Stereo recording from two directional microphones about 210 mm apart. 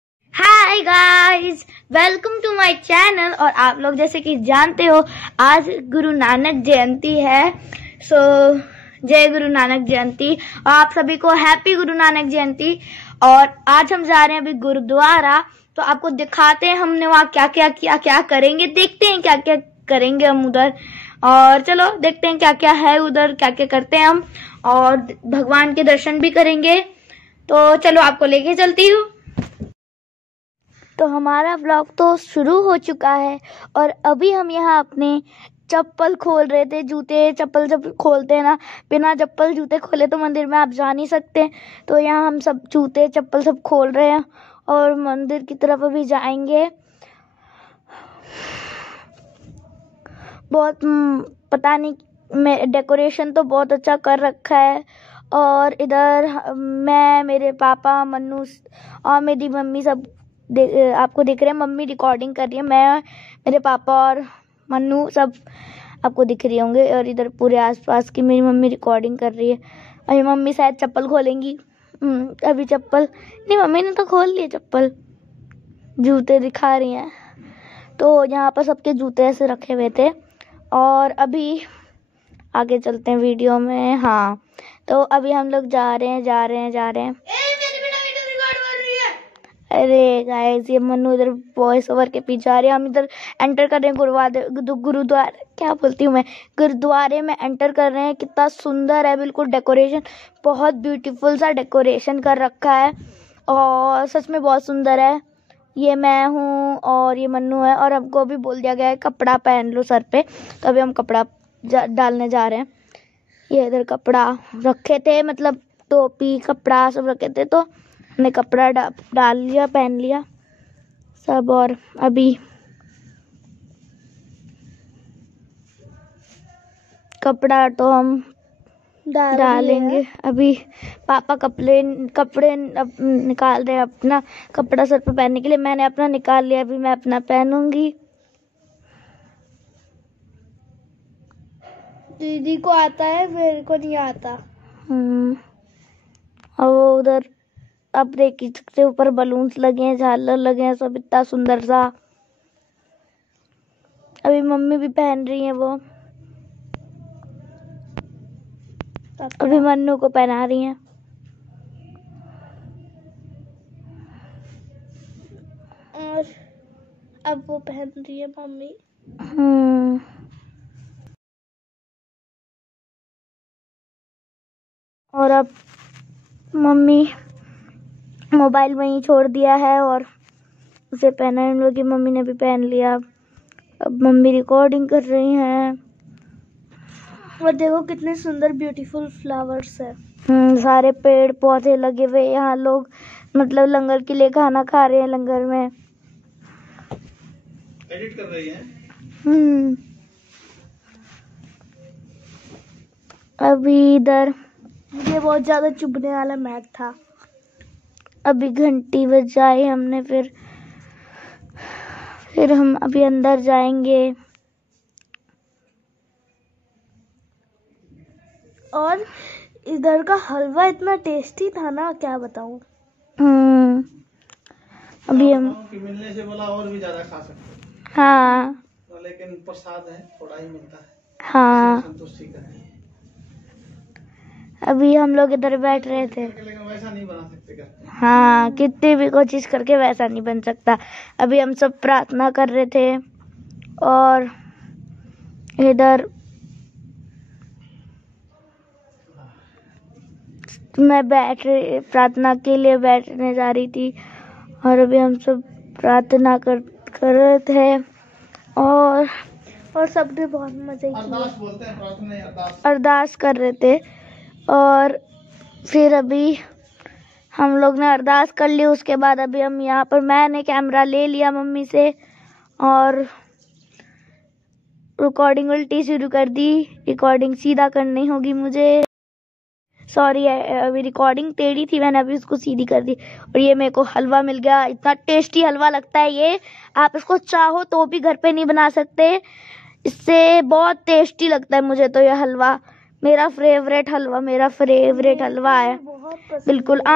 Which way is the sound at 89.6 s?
5° left (ahead or behind).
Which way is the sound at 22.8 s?
10° right (ahead or behind).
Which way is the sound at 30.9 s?
5° left (ahead or behind).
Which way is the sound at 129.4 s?
Centre (ahead or behind).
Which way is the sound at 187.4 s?
5° right (ahead or behind).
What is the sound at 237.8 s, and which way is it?
A woman's voice, centre (ahead or behind).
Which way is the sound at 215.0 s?
5° left (ahead or behind).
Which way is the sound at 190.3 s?
5° left (ahead or behind).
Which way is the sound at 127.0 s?
Centre (ahead or behind).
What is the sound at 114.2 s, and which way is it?
A woman's voice, centre (ahead or behind).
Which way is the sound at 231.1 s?
Centre (ahead or behind).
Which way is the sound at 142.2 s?
15° right (ahead or behind).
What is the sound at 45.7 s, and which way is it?
A woman's voice, centre (ahead or behind).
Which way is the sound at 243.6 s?
5° left (ahead or behind).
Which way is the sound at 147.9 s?
Centre (ahead or behind).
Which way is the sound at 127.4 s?
Centre (ahead or behind).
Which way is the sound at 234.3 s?
5° left (ahead or behind).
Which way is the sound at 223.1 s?
Centre (ahead or behind).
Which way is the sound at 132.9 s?
15° right (ahead or behind).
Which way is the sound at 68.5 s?
Centre (ahead or behind).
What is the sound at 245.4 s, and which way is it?
Speech, 5° left (ahead or behind).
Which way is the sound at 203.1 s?
5° left (ahead or behind).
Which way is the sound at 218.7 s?
10° right (ahead or behind).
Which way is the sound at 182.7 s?
10° left (ahead or behind).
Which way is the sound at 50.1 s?
5° left (ahead or behind).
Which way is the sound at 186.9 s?
5° left (ahead or behind).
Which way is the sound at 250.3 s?
5° left (ahead or behind).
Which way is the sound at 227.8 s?
5° left (ahead or behind).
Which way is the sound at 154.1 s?
Centre (ahead or behind).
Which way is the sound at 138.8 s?
5° right (ahead or behind).